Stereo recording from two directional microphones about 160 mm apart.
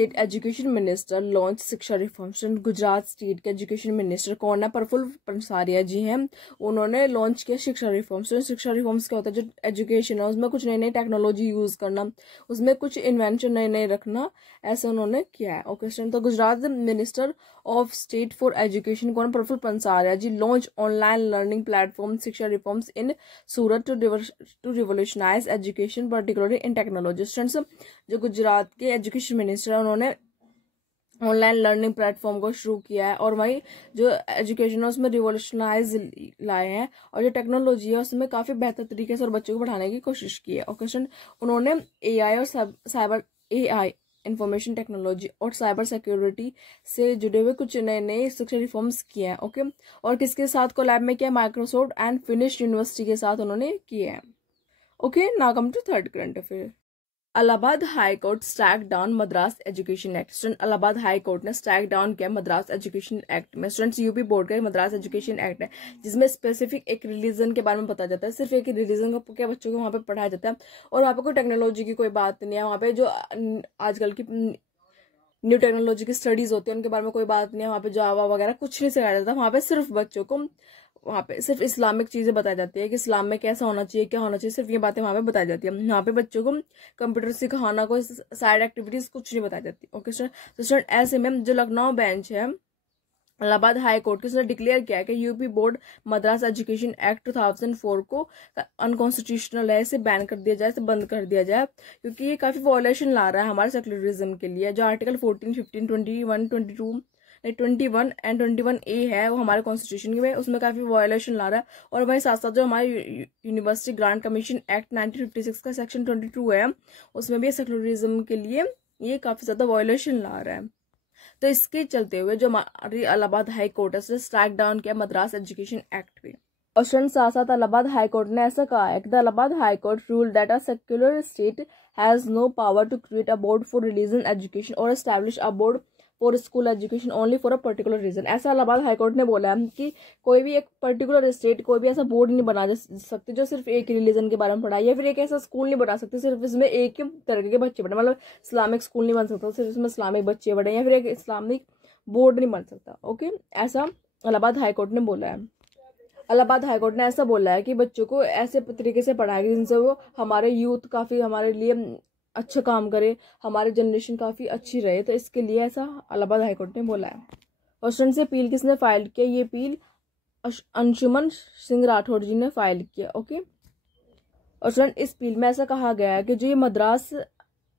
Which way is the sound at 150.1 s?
35° left (ahead or behind).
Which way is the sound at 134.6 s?
15° left (ahead or behind).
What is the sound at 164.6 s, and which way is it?
A woman's voice, 40° left (ahead or behind).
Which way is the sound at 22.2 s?
30° left (ahead or behind).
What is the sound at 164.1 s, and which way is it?
Speech, 25° left (ahead or behind).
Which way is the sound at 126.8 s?
20° left (ahead or behind).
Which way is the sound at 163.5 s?
35° left (ahead or behind).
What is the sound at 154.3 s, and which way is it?
Speech, 30° left (ahead or behind).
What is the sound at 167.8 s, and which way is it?
Speech, 25° left (ahead or behind).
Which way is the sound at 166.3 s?
35° left (ahead or behind).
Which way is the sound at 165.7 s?
20° left (ahead or behind).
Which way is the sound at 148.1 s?
20° left (ahead or behind).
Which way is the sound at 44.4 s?
30° left (ahead or behind).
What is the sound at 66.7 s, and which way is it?
A woman's voice, 45° left (ahead or behind).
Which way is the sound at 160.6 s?
20° left (ahead or behind).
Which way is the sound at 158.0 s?
40° left (ahead or behind).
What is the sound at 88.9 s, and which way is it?
Speech, 40° left (ahead or behind).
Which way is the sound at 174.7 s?
30° left (ahead or behind).